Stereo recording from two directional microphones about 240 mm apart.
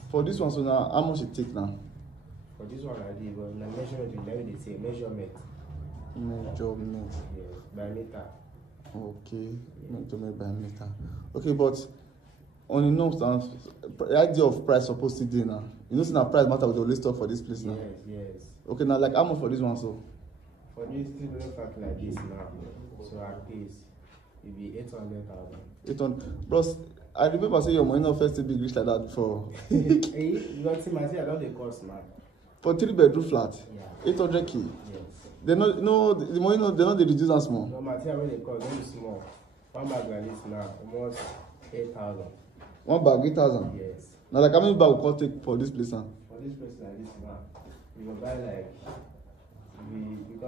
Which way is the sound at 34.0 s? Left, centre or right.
Left.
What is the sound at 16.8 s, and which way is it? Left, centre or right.
A man's voice, centre.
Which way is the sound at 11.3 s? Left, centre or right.
Centre.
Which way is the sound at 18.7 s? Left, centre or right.
Centre.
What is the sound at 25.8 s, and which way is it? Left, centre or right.
A man's voice, centre.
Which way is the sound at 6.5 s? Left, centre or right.
Centre.